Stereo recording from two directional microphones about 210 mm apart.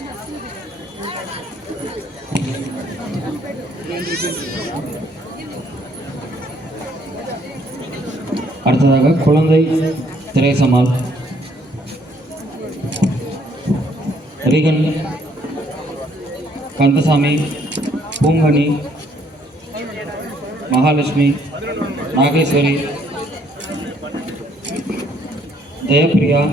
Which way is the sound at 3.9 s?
45° right (ahead or behind).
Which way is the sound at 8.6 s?
55° right (ahead or behind).